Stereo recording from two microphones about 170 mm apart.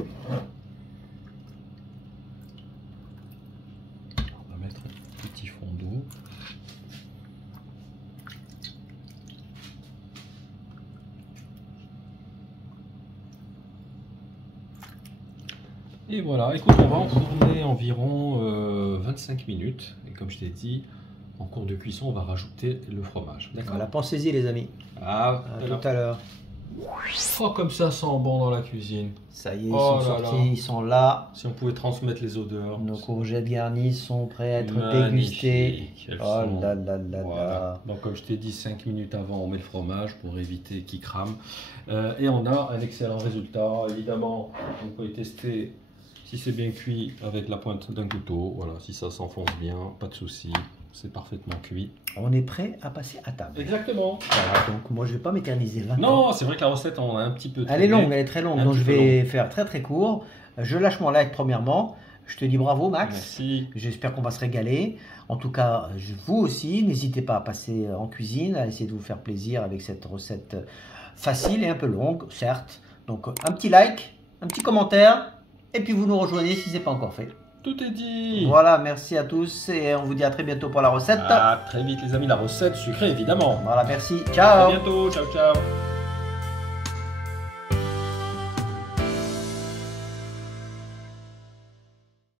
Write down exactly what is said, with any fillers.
On va mettre un petit fond d'eau. Et voilà, écoute, on va enfourner environ euh, vingt-cinq minutes. Et comme je t'ai dit, en cours de cuisson, on va rajouter le fromage. D'accord. Voilà, pensez-y les amis. Ah, à tout à l'heure. Oh, comme ça sent bon dans la cuisine. Ça y est, ils oh sont sortis, là. Ils sont là. Si on pouvait transmettre les odeurs. Nos courgettes garnies sont prêts à être dégustées. Oh sont... là là là voilà. là. Donc comme je t'ai dit, cinq minutes avant, on met le fromage pour éviter qu'il crame. Euh, et on a un excellent résultat. Évidemment, vous pouvez tester si c'est bien cuit avec la pointe d'un couteau. Voilà, si ça s'enfonce bien, pas de souci. C'est parfaitement cuit. On est prêt à passer à table. Exactement. Voilà, donc moi je vais pas m'éterniser là. Non, c'est vrai que la recette on a un petit peu. Elle est longue, elle est très longue, donc je vais faire très très court. Je lâche mon like premièrement. Je te dis bravo Max. Merci. J'espère qu'on va se régaler. En tout cas, vous aussi, n'hésitez pas à passer en cuisine, à essayer de vous faire plaisir avec cette recette facile et un peu longue, certes. Donc un petit like, un petit commentaire, et puis vous nous rejoignez si ce n'est pas encore fait. Tout est dit. Voilà, merci à tous et on vous dit à très bientôt pour la recette. À très vite les amis, la recette sucrée évidemment. Voilà, merci. Ciao. À bientôt. Ciao, ciao.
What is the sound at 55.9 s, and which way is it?
Speech, 40° right (ahead or behind).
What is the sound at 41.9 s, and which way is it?
Speech, 55° right (ahead or behind).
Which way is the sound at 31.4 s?
45° right (ahead or behind).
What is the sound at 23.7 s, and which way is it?
Speech, centre (ahead or behind).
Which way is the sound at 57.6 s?
10° left (ahead or behind).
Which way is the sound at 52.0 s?
15° left (ahead or behind).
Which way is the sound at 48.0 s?
25° right (ahead or behind).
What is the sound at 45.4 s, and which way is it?
Speech, 55° right (ahead or behind).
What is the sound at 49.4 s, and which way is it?
Speech, 25° right (ahead or behind).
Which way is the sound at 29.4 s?
Centre (ahead or behind).